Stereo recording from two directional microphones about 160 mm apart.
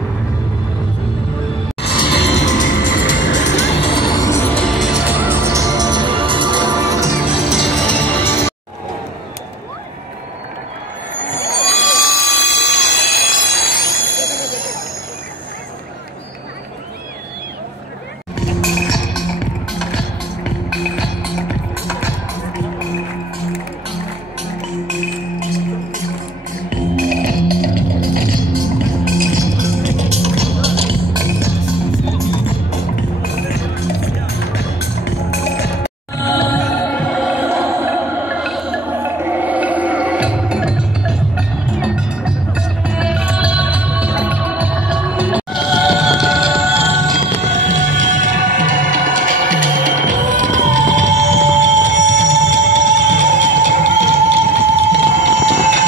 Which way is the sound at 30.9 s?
25° right (ahead or behind).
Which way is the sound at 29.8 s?
45° right (ahead or behind).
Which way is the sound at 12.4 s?
90° left.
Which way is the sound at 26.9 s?
60° right (ahead or behind).